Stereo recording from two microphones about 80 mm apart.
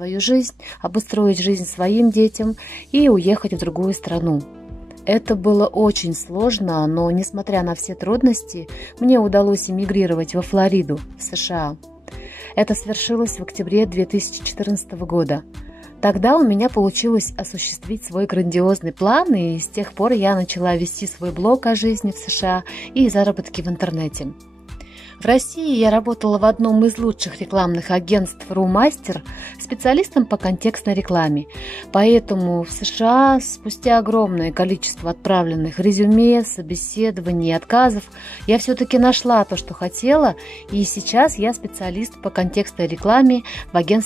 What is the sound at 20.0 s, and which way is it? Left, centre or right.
Speech, left.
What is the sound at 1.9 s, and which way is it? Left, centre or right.
Speech, left.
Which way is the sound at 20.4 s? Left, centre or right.
Centre.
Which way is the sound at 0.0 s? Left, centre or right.
Left.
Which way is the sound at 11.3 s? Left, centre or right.
Left.